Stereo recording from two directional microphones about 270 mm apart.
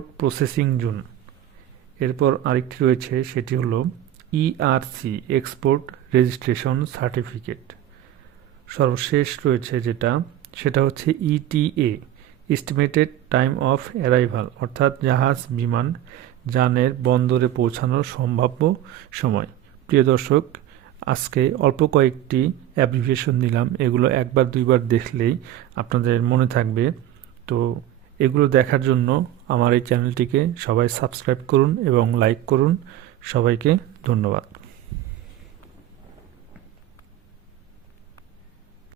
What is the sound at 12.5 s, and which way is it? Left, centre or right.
Speech, right.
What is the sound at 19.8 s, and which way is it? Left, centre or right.
A man's voice, right.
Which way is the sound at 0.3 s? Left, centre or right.
Right.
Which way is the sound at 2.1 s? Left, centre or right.
Right.